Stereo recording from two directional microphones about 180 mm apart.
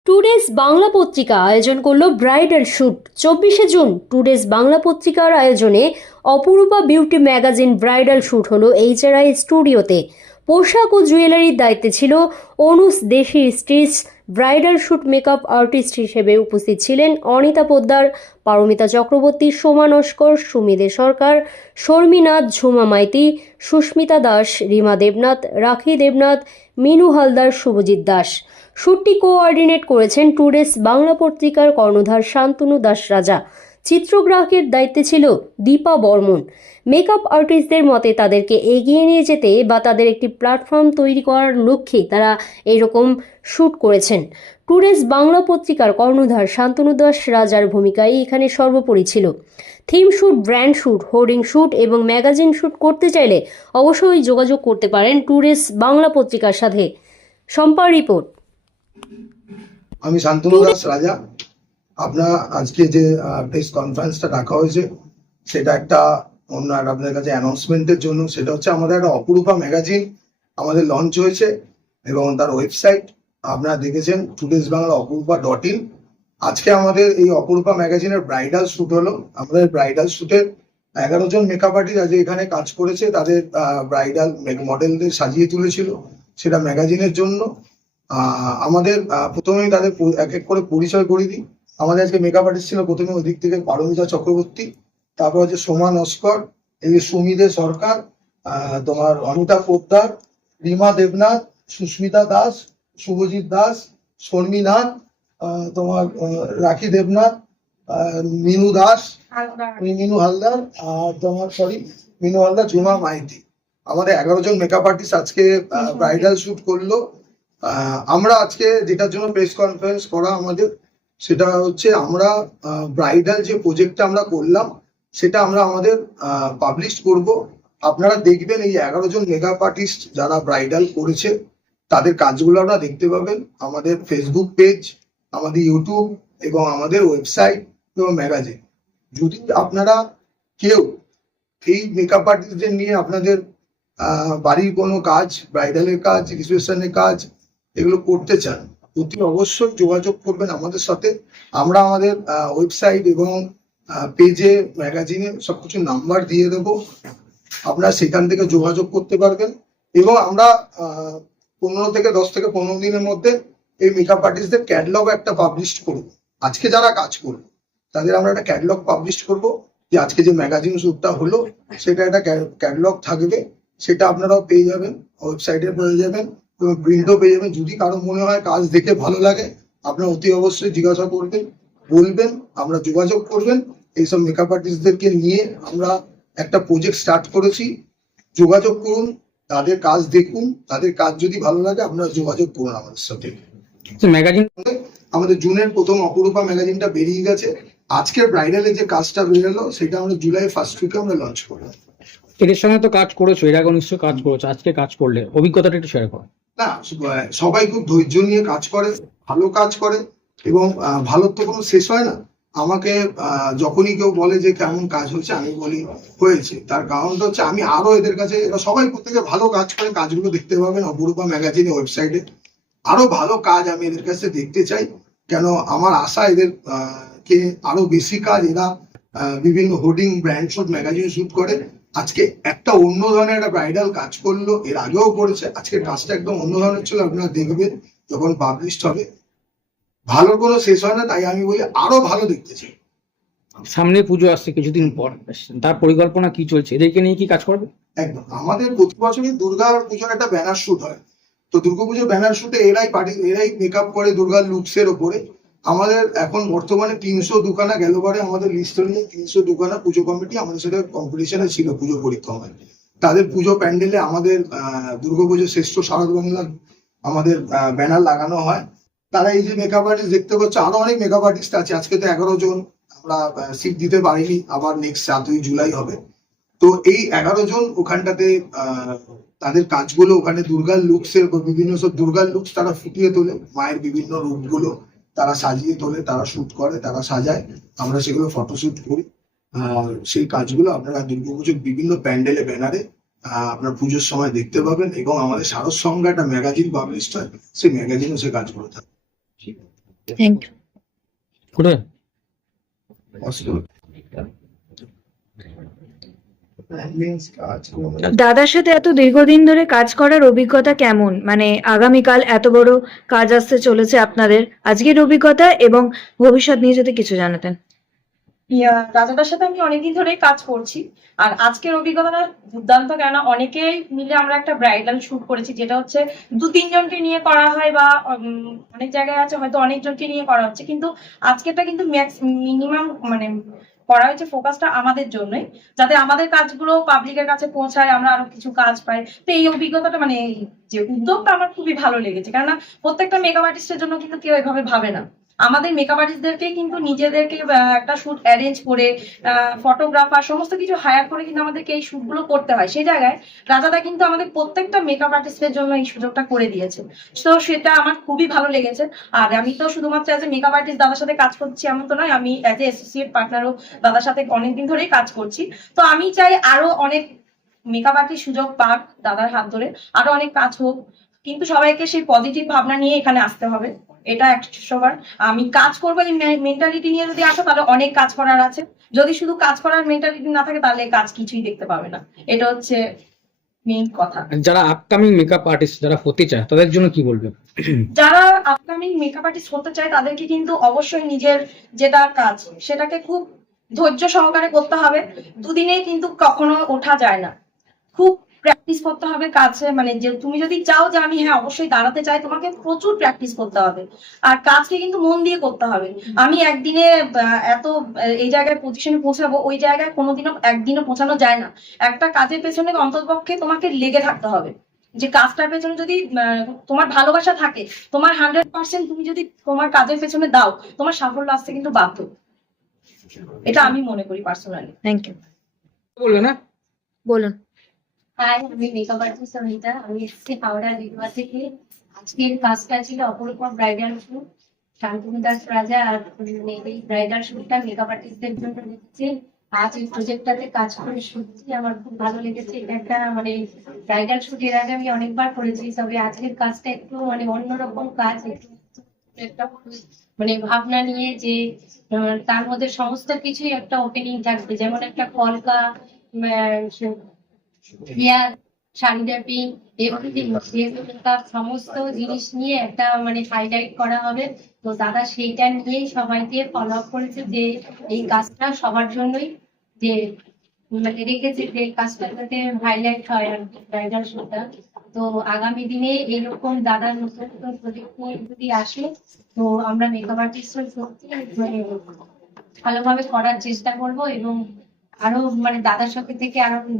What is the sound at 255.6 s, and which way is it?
A man's voice, centre (ahead or behind).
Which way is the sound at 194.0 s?
65° left (ahead or behind).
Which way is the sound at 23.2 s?
15° left (ahead or behind).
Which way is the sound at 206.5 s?
Centre (ahead or behind).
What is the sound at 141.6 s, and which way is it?
A man's voice, 5° right (ahead or behind).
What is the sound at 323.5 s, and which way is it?
Child singing, 10° right (ahead or behind).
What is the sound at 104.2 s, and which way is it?
Speech, centre (ahead or behind).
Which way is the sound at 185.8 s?
Centre (ahead or behind).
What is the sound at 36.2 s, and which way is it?
Speech, 5° left (ahead or behind).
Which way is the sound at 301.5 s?
60° left (ahead or behind).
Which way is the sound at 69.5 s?
5° right (ahead or behind).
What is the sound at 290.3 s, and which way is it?
Speech, centre (ahead or behind).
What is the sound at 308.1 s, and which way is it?
A woman's voice, 5° left (ahead or behind).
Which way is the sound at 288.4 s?
Centre (ahead or behind).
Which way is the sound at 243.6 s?
70° left (ahead or behind).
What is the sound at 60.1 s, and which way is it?
Speech, centre (ahead or behind).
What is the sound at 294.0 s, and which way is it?
Speech, centre (ahead or behind).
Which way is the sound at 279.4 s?
Centre (ahead or behind).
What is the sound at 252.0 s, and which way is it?
Speech, centre (ahead or behind).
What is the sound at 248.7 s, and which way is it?
Speech, 5° right (ahead or behind).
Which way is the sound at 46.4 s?
15° left (ahead or behind).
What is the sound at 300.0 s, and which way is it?
Speech, 5° right (ahead or behind).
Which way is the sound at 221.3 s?
Centre (ahead or behind).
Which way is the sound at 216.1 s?
5° right (ahead or behind).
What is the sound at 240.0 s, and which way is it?
Speech, 5° right (ahead or behind).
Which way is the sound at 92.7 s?
Centre (ahead or behind).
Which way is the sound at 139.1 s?
5° right (ahead or behind).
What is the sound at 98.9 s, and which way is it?
Speech, 5° right (ahead or behind).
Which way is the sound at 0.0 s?
30° left (ahead or behind).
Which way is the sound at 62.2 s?
5° right (ahead or behind).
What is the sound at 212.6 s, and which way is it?
Speech, 5° right (ahead or behind).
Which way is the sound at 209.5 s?
5° right (ahead or behind).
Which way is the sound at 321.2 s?
10° right (ahead or behind).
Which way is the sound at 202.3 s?
70° left (ahead or behind).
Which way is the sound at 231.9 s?
Centre (ahead or behind).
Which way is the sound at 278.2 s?
Centre (ahead or behind).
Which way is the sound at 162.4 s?
5° right (ahead or behind).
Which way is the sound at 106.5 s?
Centre (ahead or behind).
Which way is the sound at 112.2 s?
Centre (ahead or behind).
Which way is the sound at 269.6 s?
5° right (ahead or behind).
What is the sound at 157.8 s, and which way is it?
A man's voice, centre (ahead or behind).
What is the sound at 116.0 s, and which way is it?
A man's voice, centre (ahead or behind).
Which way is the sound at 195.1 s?
Centre (ahead or behind).